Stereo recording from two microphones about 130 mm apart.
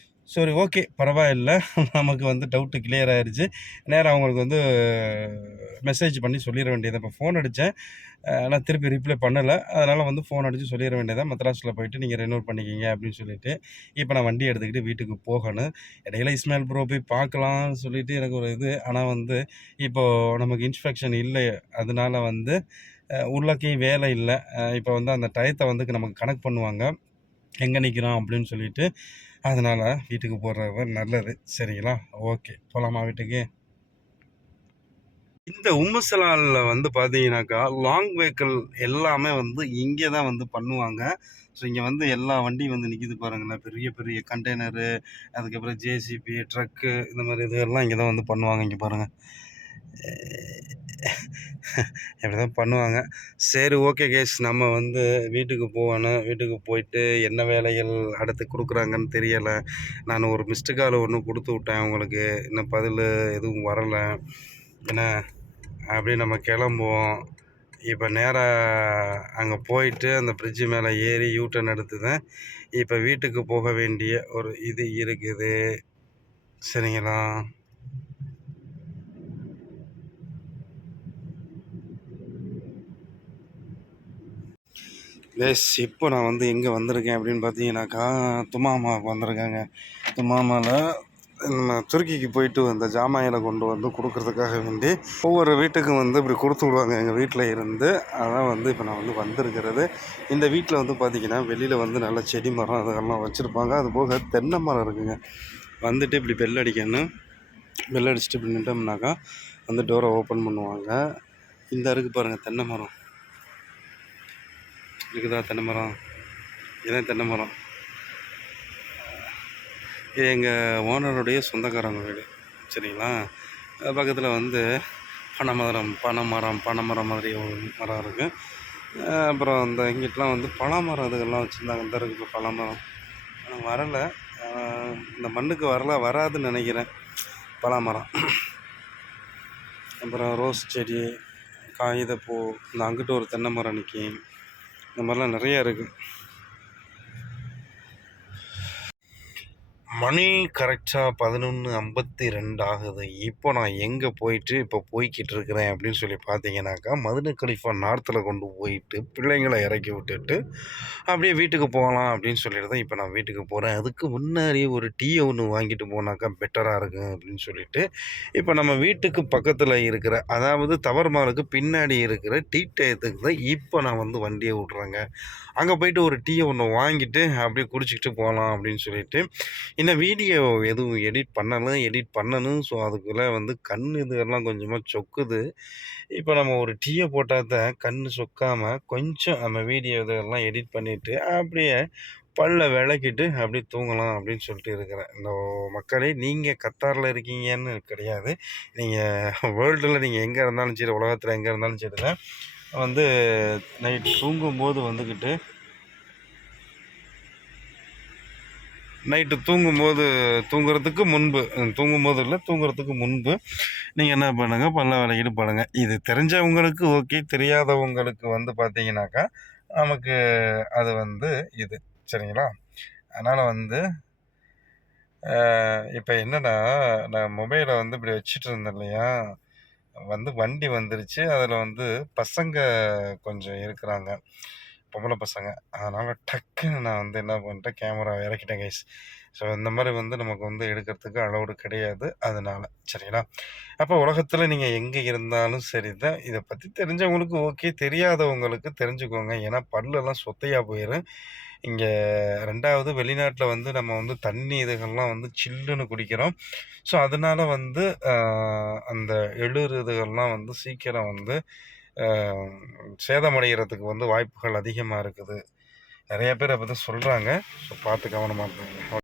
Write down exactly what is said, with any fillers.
சரி, ஓகே, பரவாயில்ல. நமக்கு வந்து டவுட்டு கிளியர் ஆகிடுச்சு. நேராக அவங்களுக்கு வந்து மெசேஜ் பண்ணி சொல்லிட வேண்டியது. இப்போ ஃபோன் அடித்தேன், ஆனால் திருப்பி ரிப்ளை பண்ணலை. அதனால் வந்து ஃபோன் அடித்து சொல்லிட வேண்டியதான், மெத்ராஸில் போய்ட்டு நீங்கள் ரெனியூவல் பண்ணிக்கிங்க அப்படின்னு சொல்லிவிட்டு. இப்போ நான் வண்டி எடுத்துக்கிட்டு வீட்டுக்கு போகணும். இடையில இஸ்மாயில் ப்ரோ போய் பார்க்கலாம்னு சொல்லிவிட்டு எனக்கு ஒரு இது. ஆனால் வந்து இப்போது நமக்கு இன்ஸ்பெக்ஷன் இல்லை, அதனால வந்து உள்ளக்கையும் வேலை இல்லை. இப்போ வந்து அந்த டயத்தை வந்து நமக்கு கணக்கு பண்ணுவாங்க, எங்கே நிற்கிறோம் அப்படின்னு சொல்லிட்டு. அதனால் வீட்டுக்கு போடுறது நல்லது. சரிங்களா? ஓகே, போகலாமா வீட்டுக்கு? இந்த உம்முசலாலில் வந்து பார்த்தீங்கன்னாக்கா லாங் வெஹிக்கிள் எல்லாமே வந்து இங்கே தான் வந்து பண்ணுவாங்க. ஸோ இங்கே வந்து எல்லா வண்டியும் வந்து நிற்கிது பாருங்களேன், பெரிய பெரிய கண்டெய்னரு, அதுக்கப்புறம் ஜேசிபி, ட்ரக்கு, இந்த மாதிரி இதெல்லாம் இங்கே தான் வந்து பண்ணுவாங்க. இங்கே பாருங்கள், இப்படி தான் பண்ணுவாங்க. சரி, ஓகே கேஸ், நம்ம வந்து வீட்டுக்கு போகணும். வீட்டுக்கு போயிட்டு என்ன வேலைகள் அடுத்து கொடுக்குறாங்கன்னு தெரியலை. நான் ஒரு மிஸ்டு கால் ஒன்று கொடுத்து விட்டேன் அவங்களுக்கு, இன்னும் பதில் எதுவும் வரலை. ஏன்னா அப்படி நம்ம கிளம்புவோம். இப்போ நேராக அங்கே போயிட்டு அந்த பிரிட்ஜு மேலே ஏறி யூட்டன் எடுத்து தான் இப்போ வீட்டுக்கு போக வேண்டிய ஒரு இது இருக்குது. சரிங்களா? எஸ், இப்போ நான் வந்து எங்கே வந்திருக்கேன் அப்படின்னு பார்த்தீங்கன்னாக்கா துமாமாவுக்கு வந்திருக்காங்க. துமாமாவில் நம்ம துருக்கிக்கு போயிட்டு அந்த ஜாமாயில கொண்டு வந்து கொடுக்குறதுக்காக வேண்டி ஒவ்வொரு வீட்டுக்கும் வந்து இப்படி கொடுத்து விடுவாங்க எங்கள் வீட்டில் இருந்து. அதான் வந்து இப்போ நான் வந்து வந்திருக்கிறது. இந்த வீட்டில் வந்து பார்த்திங்கன்னா வெளியில் வந்து நல்ல செடி மரம் அதெல்லாம் வச்சுருப்பாங்க. அது போக தென்னை மரம் இருக்குங்க. வந்துட்டு இப்படி பெல் அடிக்கணும். பெல் அடிச்சுட்டு இப்படி நின்றோம்னாக்கா வந்து டோரை ஓப்பன் பண்ணுவாங்க. இந்த இருக்குது பாருங்கள் தென்னை மரம் இருக்குதா? தென்னை மரம், இதான் தென்னை மரம். இது எங்கள் ஓனருடைய சொந்தக்காரங்க வீடு. சரிங்களா? பக்கத்தில் வந்து பனைமரம் பனைமரம் பனைமரம் மாதிரி ஒரு மரம் இருக்குது. அப்புறம் அந்த இங்கிட்டலாம் வந்து பலாமரம் அதுக்கெல்லாம் வச்சுருந்தாங்க. இந்த இருக்குது பலாமரம், வரலை, இந்த மண்ணுக்கு வரல வராதுன்னு நினைக்கிறேன் பலாமரம். அப்புறம் ரோஸ் செடி, காகிதப்பூ, இந்த அங்கிட்ட ஒரு தென்னை மரம் நிற்கி, இந்த மாதிரிலாம் நிறையா இருக்குது. மணி கரெக்டாக பதினொன்று ஐம்பத்தி ரெண்டு ஆகுது. இப்போ நான் எங்கே போயிட்டு இப்போ போய்கிட்டு இருக்கிறேன் அப்படின்னு சொல்லி பார்த்தீங்கன்னாக்கா மதுரை கலிஃபா நார்த்தில் கொண்டு போயிட்டு பிள்ளைங்களை இறக்கி விட்டுட்டு அப்படியே வீட்டுக்கு போகலாம் அப்படின்னு சொல்லிட்டு தான் இப்போ நான் வீட்டுக்கு போகிறேன். அதுக்கு முன்னாடி ஒரு டீயை ஒன்று வாங்கிட்டு போனாக்கா பெட்டராக இருக்கும் அப்படின்னு சொல்லிட்டு இப்போ நம்ம வீட்டுக்கு பக்கத்தில் இருக்கிற, அதாவது தவறுமாலுக்கு பின்னாடி இருக்கிற டீ டயத்துக்கு தான் இப்போ நான் வந்து வண்டியை விட்றேங்க. அங்கே போய்ட்டு ஒரு டீயை ஒன்று வாங்கிட்டு அப்படியே குடிச்சிக்கிட்டு போகலாம் அப்படின்னு சொல்லிட்டு. இன்னும் வீடியோ எதுவும் எடிட் பண்ணலாம், எடிட் பண்ணணும். ஸோ அதுக்குள்ளே வந்து கண் இதெல்லாம் கொஞ்சமாக சொக்குது. இப்போ நம்ம ஒரு டீயை போட்டால் தான் கண் சொக்காமல் கொஞ்சம் நம்ம வீடியோ இதெல்லாம் எடிட் பண்ணிவிட்டு அப்படியே பல்ல விளக்கிட்டு அப்படியே தூங்கலாம் அப்படின்னு சொல்லிட்டு இருக்கிறேன். இந்த மக்களே, நீங்கள் கத்தாரில் இருக்கீங்கன்னு கிடையாது, நீங்கள் வேர்ல்டில் நீங்கள் எங்கே இருந்தாலும் சரி, உலகத்தில் எங்கே இருந்தாலும் சரி தான் வந்து நைட் தூங்கும்போது வந்துக்கிட்டு நைட்டு தூங்கும்போது தூங்குறதுக்கு முன்பு தூங்கும்போது இல்லை தூங்குறதுக்கு முன்பு நீங்கள் என்ன பண்ணுங்கள், பல்ல விளக்கிட்டு படுங்க. இது தெரிஞ்சவங்களுக்கு ஓகே, தெரியாதவங்களுக்கு வந்து பார்த்தீங்கன்னாக்கா நமக்கு அது வந்து இது சரிங்களா. அதனால் வந்து இப்போ என்னென்னா, நான் மொபைலை வந்து இப்படி வச்சுட்டு இருந்தேன் இல்லையா, வந்து வண்டி வந்துருச்சு. அதில் வந்து பசங்க கொஞ்சம் இருக்கிறாங்க, பொம்பளை பசங்க. அதனால் டக்குன்னு நான் வந்து என்ன பண்ணிட்டேன், கேமரா இறக்கிட்டேன் கைஸ். ஸோ இந்த மாதிரி வந்து நமக்கு வந்து எடுக்கிறதுக்கு அலௌடு கிடையாது. அதனால் சரிங்களா. அப்போ உலகத்தில் நீங்கள் எங்கே இருந்தாலும் சரி தான், இதை பற்றி தெரிஞ்சவங்களுக்கு ஓகே, தெரியாதவங்களுக்கு தெரிஞ்சுக்கோங்க. ஏன்னா பல்லெல்லாம் சொத்தையாக போயிடும். இங்கே ரெண்டாவது வெளிநாட்டில் வந்து நம்ம வந்து தண்ணி இதுகள்லாம் வந்து சில்லுன்னு குடிக்கிறோம். ஸோ அதனால் வந்து அந்த எழுறு இதுகள்லாம் வந்து சீக்கிரம் வந்து சேதமடைகிறதுக்கு வந்து வாய்ப்புகள் அதிகமாக இருக்குது. நிறைய பேர் அப்போ தான் சொல்கிறாங்க. ஸோ பார்த்து கவனமாக இருக்காங்க.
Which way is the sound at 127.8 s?
15° right (ahead or behind).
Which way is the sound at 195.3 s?
15° right (ahead or behind).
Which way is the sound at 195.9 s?
30° right (ahead or behind).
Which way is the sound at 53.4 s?
15° right (ahead or behind).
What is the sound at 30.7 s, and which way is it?
Speech, 10° right (ahead or behind).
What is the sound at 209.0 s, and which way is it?
Speech, 40° right (ahead or behind).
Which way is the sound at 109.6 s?
35° right (ahead or behind).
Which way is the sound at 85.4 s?
15° right (ahead or behind).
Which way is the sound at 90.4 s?
20° right (ahead or behind).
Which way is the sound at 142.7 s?
25° right (ahead or behind).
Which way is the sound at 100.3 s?
5° right (ahead or behind).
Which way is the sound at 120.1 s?
10° right (ahead or behind).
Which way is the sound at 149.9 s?
10° right (ahead or behind).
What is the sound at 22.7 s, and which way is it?
Speech, 15° left (ahead or behind).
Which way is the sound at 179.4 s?
30° right (ahead or behind).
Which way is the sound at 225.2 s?
15° right (ahead or behind).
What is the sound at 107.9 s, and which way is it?
Speech, 20° right (ahead or behind).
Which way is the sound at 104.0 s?
15° right (ahead or behind).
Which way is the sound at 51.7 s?
5° left (ahead or behind).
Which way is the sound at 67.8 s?
30° right (ahead or behind).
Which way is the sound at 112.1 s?
15° right (ahead or behind).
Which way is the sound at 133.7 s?
10° left (ahead or behind).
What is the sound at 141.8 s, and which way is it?
Speech, 10° right (ahead or behind).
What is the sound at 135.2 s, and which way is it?
Speech, centre (ahead or behind).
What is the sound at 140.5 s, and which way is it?
Speech, 25° right (ahead or behind).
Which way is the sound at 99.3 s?
25° right (ahead or behind).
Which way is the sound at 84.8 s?
25° right (ahead or behind).